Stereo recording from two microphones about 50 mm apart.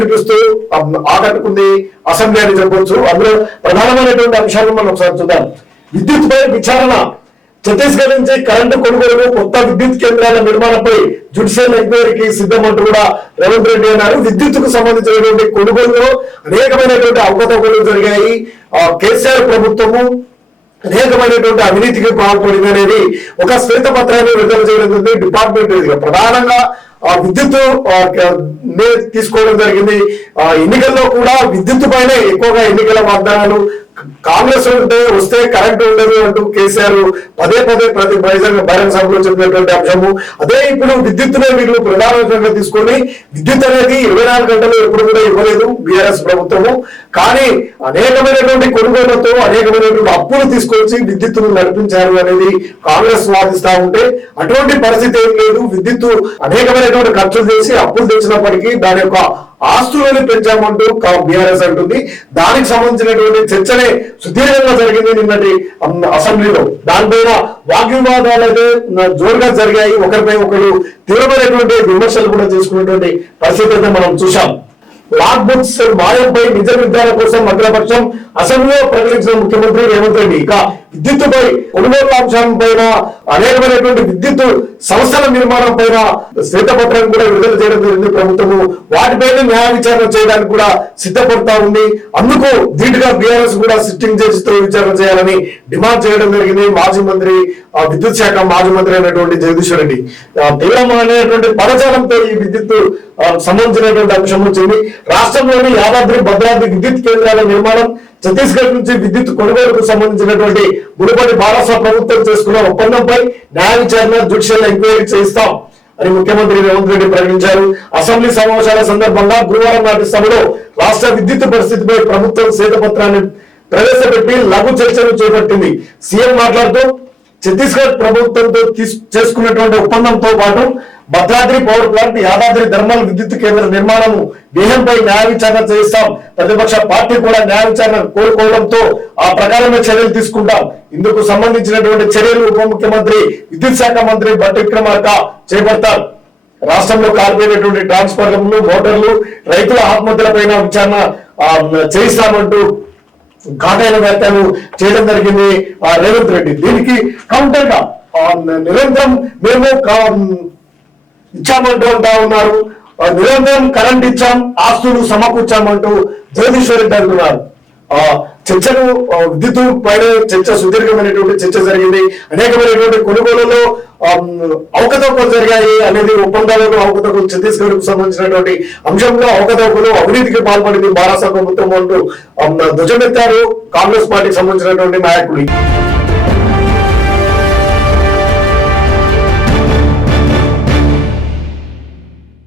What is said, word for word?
చూపిస్తూ ఆకట్టుకుంది అసెంబ్లీ అని చెప్పొచ్చు. అందులో ప్రధానమైనటువంటి అంశాలను మనం ఒకసారి చూద్దాం. విద్యుత్ పై విచారణ. ఛత్తీస్గఢ్ నుంచి కరెంటు కొనుగోలు, కొత్త విద్యుత్ కేంద్రాల నిర్మాణంపై జ్యుడిషియల్ ఎంక్వైరీకి సిద్ధమంటూ కూడా రేవంత్ రెడ్డి అన్నారు. విద్యుత్ కు సంబంధించినటువంటి కొనుగోలులో అనేకమైనటువంటి అవకతవకలు జరిగాయి. కేసీఆర్ ప్రభుత్వము అనేకమైనటువంటి అవినీతికి పాల్పడింది అనేది ఒక శ్వేతపత్రాన్ని విడుదల చేయడం డిపార్ట్మెంట్ ప్రధానంగా ఆ విద్యుత్ తీసుకోవడం జరిగింది. ఆ ఎన్నికల్లో కూడా విద్యుత్ పైన ఎక్కువగా ఎన్నికల వాగ్దానాలు, కాంగ్రెస్ ఉంటే వస్తే కరెంట్ ఉండదు అంటూ కేసీఆర్ పదే పదే ప్రతి బహిరంగ సభలో చెప్పినటువంటి అంశము. అదే ఇప్పుడు విద్యుత్తునే వీళ్ళు ప్రధానంగా తీసుకొని విద్యుత్ అనేది ఇరవై నాలుగు గంటలు ఎప్పుడు కూడా ఇవ్వలేదు బీఆర్ఎస్ ప్రభుత్వము. కానీ అనేకమైనటువంటి కొనుగోళ్లతో అనేకమైనటువంటి అప్పులు తీసుకొచ్చి విద్యుత్తును నడిపించారు అనేది కాంగ్రెస్ వాదిస్తా ఉంటే అటువంటి పరిస్థితి ఏం లేదు. విద్యుత్తు అనేకమైనటువంటి ఖర్చులు చేసి అప్పులు తెచ్చినప్పటికీ దాని యొక్క ఆస్తులను పెంచామంటూ బీఆర్ఎస్ అంటుంది. దానికి సంబంధించినటువంటి చర్చనే సుదీర్ఘంగా జరిగింది నిన్నటి అసెంబ్లీలో. దానిపైన వాగ్వివాదాలు అయితే జోరుగా జరిగాయి. ఒకరిపై ఒకరు తీవ్రమైనటువంటి విమర్శలు కూడా చేసుకున్నటువంటి పరిస్థితి అయితే మనం చూసాం. లాక్ బుక్స్ మాయంపై నిజ నిర్ధారణ కోసం అగ్రపక్షం అసెంబ్లీలో ప్రకటించిన ముఖ్యమంత్రి రేవంత్ రెడ్డి ఇక విద్యుత్తుపై కొనుగోలు అంశం పైన అనేకమైనటువంటి విద్యుత్ సంస్థల నిర్మాణం పైన శ్వేతపత్రం కూడా విడుదల చేయడం జరిగింది ప్రభుత్వము. వాటిపైన న్యాయ విచారణ చేయడానికి కూడా సిద్ధపడతా ఉంది. అందుకు ధీటుగా బీఆర్ఎస్ కూడా సిట్టింగ్ జడ్జితో విచారణ చేయాలని డిమాండ్ చేయడం జరిగింది. మాజీ మంత్రి విద్యుత్ శాఖ మాజీ మంత్రి అయినటువంటి జగదీశ్వర్ రెడ్డి తీవ్రమైనటువంటి పదజాలంతో ఈ విద్యుత్ సంబంధించినటువంటి అంశం వచ్చింది. రాష్ట్రంలోని యాదాద్రి భద్రాద్రి విద్యుత్ కేంద్రాల నిర్మాణం, ఛత్తీస్గఢ్ నుంచి విద్యుత్ కొనుగోలుకు సంబంధించినటువంటి మునుపటి భారత ప్రభుత్వం చేసుకున్న ఒప్పందంపై న్యాయ విచారణ జ్యుడిషియల్ ఎంక్వైరీ చేయిస్తాం అని ముఖ్యమంత్రి రేవంత్ రెడ్డి ప్రకటించారు. అసెంబ్లీ సమావేశాల సందర్భంగా గురువారం నాటి సభలో రాష్ట్ర విద్యుత్ పరిస్థితిపై ప్రభుత్వం శ్వేతపత్రాన్ని ప్రవేశపెట్టి లఘు చర్చలు చేపట్టింది. సీఎం మాట్లాడుతూ ఛత్తీస్గఢ్ ప్రభుత్వంతో చేసుకున్నటువంటి ఒప్పందంతో పాటు Bhadradri power plant, Yadadri thermal విద్యుత్ కేంద్ర నిర్మాణం వ్యయంపై న్యాయ విచారణ చేయిస్తాం. ప్రతిపక్ష పార్టీ కూడా న్యాయ విచారణ కోరుకోవడంతో ఆ ప్రకారమే చర్యలు తీసుకుంటాం. ఇందుకు సంబంధించినటువంటి చర్యలు ఉప ముఖ్యమంత్రి విద్యుత్ శాఖ మంత్రి భట్టి విక్రమార్క చేపడతారు. రాష్ట్రంలో కాల్పోయినటువంటి ట్రాన్స్ఫార్మర్లు, మోటార్లు, రైతుల ఆత్మహత్యలపైన విచారణ చేయిస్తామంటూ ఘాటైన వ్యాఖ్యలు చేయడం జరిగింది రేవంత్ రెడ్డి. దీనికి కౌంటర్ గా నిరంతరం మేము ఇచ్చామంటూ అంటా ఉన్నారు. నిరంతరం కరెంట్ ఇచ్చాం, ఆస్తులు సమకూర్చామంటూ జగదీశ్వర్ రెడ్డి అంటున్నారు. ఆ చర్చలు విద్యుత్ పైన చర్చ సుదీర్ఘమైనటువంటి చర్చ జరిగింది. అనేకమైనటువంటి కొనుగోలులో అవకతవకలు జరిగాయి అనేది ఒప్పందాలను అవకతవకలు, ఛత్తీస్గఢ్ కు సంబంధించినటువంటి అంశంలో అవకతవకలు, అవినీతికి పాల్పడింది భారత ప్రభుత్వం అంటూ ధ్వజమెత్తారు కాంగ్రెస్ పార్టీకి సంబంధించినటువంటి నాయకులు.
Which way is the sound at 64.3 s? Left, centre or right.
Centre.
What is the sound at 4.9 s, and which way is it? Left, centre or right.
A man's voice, centre.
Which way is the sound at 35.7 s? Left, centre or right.
Centre.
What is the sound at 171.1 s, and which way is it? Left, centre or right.
A man's voice, centre.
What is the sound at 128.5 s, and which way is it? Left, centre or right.
A man's voice, centre.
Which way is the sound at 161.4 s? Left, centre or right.
Centre.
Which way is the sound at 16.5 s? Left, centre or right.
Centre.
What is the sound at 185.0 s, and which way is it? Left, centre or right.
A man's voice, centre.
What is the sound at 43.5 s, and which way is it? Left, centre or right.
A man's voice, centre.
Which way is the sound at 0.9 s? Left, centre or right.
Centre.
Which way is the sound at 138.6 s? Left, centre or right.
Centre.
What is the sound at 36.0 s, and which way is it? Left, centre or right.
A man's voice, centre.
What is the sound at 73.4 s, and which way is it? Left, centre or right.
A man's voice, centre.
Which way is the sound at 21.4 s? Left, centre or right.
Centre.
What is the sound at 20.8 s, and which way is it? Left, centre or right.
A man's voice, centre.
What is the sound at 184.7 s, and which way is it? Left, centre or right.
A man's voice, left.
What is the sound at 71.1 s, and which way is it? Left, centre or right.
A man's voice, centre.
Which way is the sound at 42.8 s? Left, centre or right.
Centre.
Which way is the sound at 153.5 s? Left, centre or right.
Centre.